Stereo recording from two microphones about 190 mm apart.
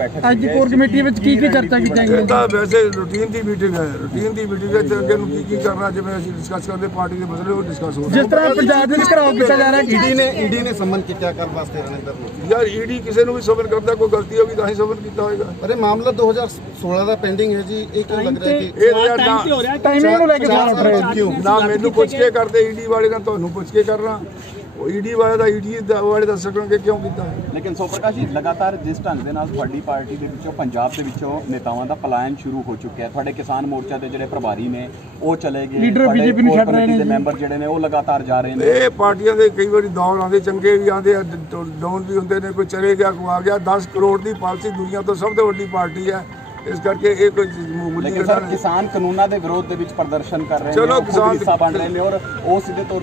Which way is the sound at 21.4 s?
Centre (ahead or behind).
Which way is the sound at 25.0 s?
Centre (ahead or behind).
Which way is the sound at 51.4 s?
45° right (ahead or behind).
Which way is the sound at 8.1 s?
55° right (ahead or behind).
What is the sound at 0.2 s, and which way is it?
Speech, 60° right (ahead or behind).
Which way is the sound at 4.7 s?
5° left (ahead or behind).